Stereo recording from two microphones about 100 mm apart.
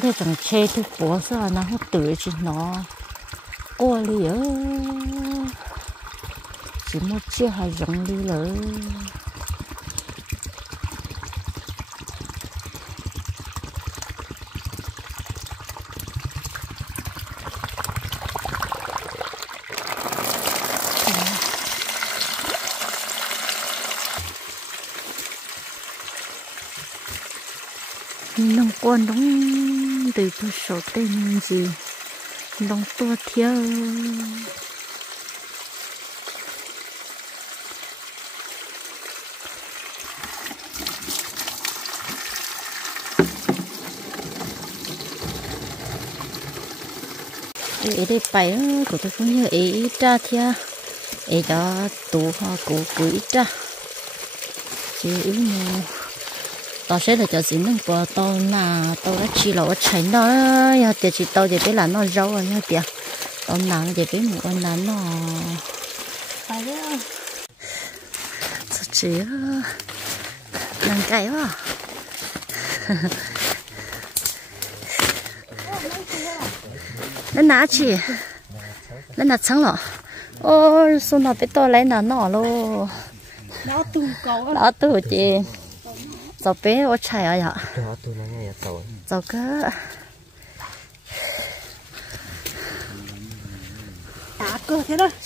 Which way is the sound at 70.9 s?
20° right (ahead or behind).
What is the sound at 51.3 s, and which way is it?
Speech, 45° right (ahead or behind).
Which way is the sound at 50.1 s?
35° right (ahead or behind).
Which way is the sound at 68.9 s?
30° right (ahead or behind).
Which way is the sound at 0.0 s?
10° right (ahead or behind).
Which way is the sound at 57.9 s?
90° right.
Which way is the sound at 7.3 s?
30° right (ahead or behind).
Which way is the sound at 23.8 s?
5° left (ahead or behind).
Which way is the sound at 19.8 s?
20° right (ahead or behind).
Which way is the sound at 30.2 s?
15° right (ahead or behind).